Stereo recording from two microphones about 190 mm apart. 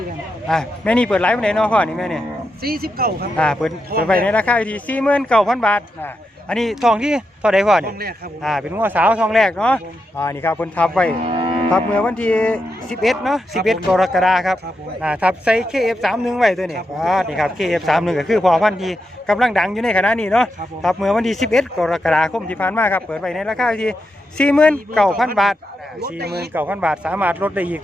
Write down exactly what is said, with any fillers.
อ่ะแม่นี่เปิดไลฟ์วันไหนเนาะพ่อนี่แม่เนี่ยสี่สิบเก้าครับอ่าเปิดเปิดไปในราคาที่สี่หมื่นเก้าพันบาทอ่าอันนี้ทองที่เท่าไหร่พ่อเนี่ยทองแรกครับอ่าเป็นหัวสาวทองแรกเนาะอ่านี่ครับคนทับไว้ทับเมื่อวันที่สิบเอ็ดเนาะสิบเอ็ดกรกฎาคมครับอ่าทับใส่ เค เอฟ สามสิบเอ็ด ไว้ตัวนี้อ่านี่ครับ เค เอฟ สามสิบเอ็ด ก็คือพอพันธุ์ที่กำลังดังอยู่ในขณะนี้เนาะทับเมื่อวันที่สิบเอ็ดกรกฎาคมที่ผ่านมาครับเปิดไว้ในราคาที่สี่หมื่นเก้าพันบาทสี่หมื่นเก้าพันบาทสามารถลดได้อีก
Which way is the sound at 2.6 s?
50° right (ahead or behind).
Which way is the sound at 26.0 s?
55° right (ahead or behind).